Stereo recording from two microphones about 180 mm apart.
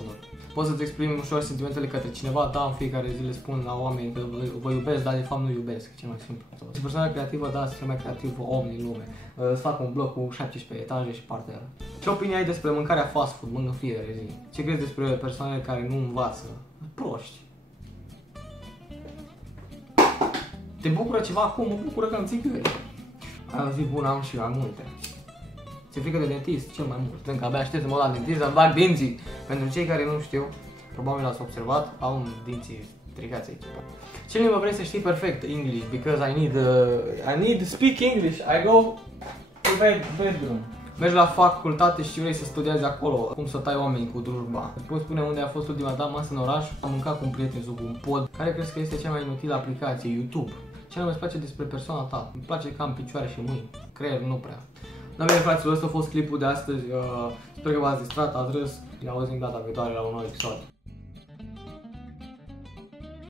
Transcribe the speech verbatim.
Pot să-ți exprimi ușor sentimentele către cineva, da, în fiecare zi le spun la oameni că vă iubesc, dar de fapt nu iubesc, e cel mai simplu. Sunt persoană creativă, da, sunt cel mai creativ om din lume. Îți fac un bloc cu șaptesprezece etaje și partea. Ce opinie ai despre mâncarea fast food, mâncă în fiecare zi? Ce crezi despre persoanele care nu învață? Proști. Te bucură ceva acum? Mă bucură că am țigări. Ai o zi bună, am și mai multe. Ți-e frică de dentist? Cel mai mult. Încă abia aștept să mă la dentist, să-mi bag dinții. Pentru cei care nu știu, probabil ați observat, am dinții stricați aici. Ce limbă vrei să știi perfect? English, because I need, uh, I need to speak English. I go to bed, bedroom. Mergi la facultate și vrei să studiezi acolo cum să tai oameni cu drujba. Îți poți spune unde a fost ultima ta masă în oraș? Am mâncat cu un prieten sub un pod. Care crezi că este cea mai inutilă aplicație? YouTube. Ce nu îți place despre persoana ta? Îmi place că am picioare și mâini. Creier nu prea. Da, bine, fraților, ăsta a fost clipul de astăzi. Uh, sper că v-ați distrat, ați râs. Ne auzim data viitoare la un nou episod.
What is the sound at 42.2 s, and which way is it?
Speech, centre (ahead or behind).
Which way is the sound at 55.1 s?
Centre (ahead or behind).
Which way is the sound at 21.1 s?
5° left (ahead or behind).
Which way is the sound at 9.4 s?
10° left (ahead or behind).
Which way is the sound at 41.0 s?
5° left (ahead or behind).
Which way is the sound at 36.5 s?
20° right (ahead or behind).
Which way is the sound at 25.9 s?
Centre (ahead or behind).